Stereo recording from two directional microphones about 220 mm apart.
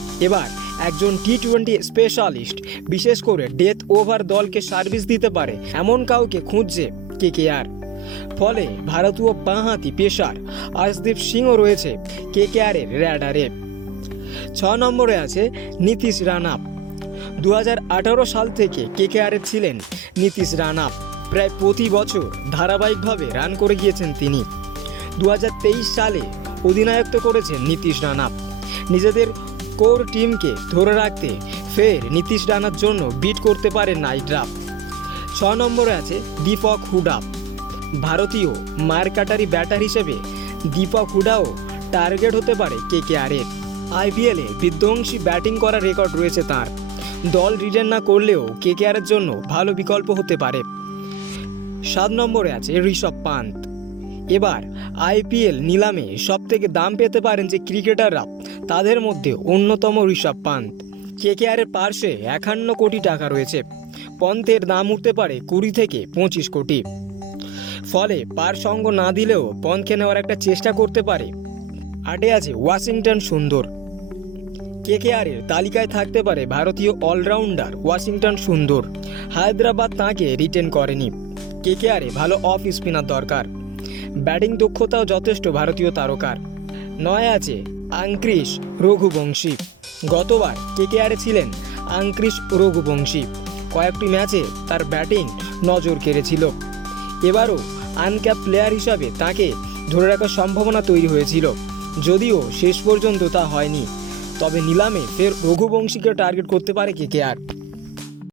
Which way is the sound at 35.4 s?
45° right (ahead or behind).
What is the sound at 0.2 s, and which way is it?
Speech, 45° right (ahead or behind).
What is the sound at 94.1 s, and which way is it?
Speech, 40° right (ahead or behind).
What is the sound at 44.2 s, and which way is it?
Speech, 45° right (ahead or behind).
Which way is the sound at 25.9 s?
45° right (ahead or behind).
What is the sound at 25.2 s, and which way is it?
Speech, centre (ahead or behind).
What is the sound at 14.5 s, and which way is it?
Speech, 40° right (ahead or behind).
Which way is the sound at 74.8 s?
40° right (ahead or behind).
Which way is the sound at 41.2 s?
45° right (ahead or behind).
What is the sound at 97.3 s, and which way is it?
Speech, 45° right (ahead or behind).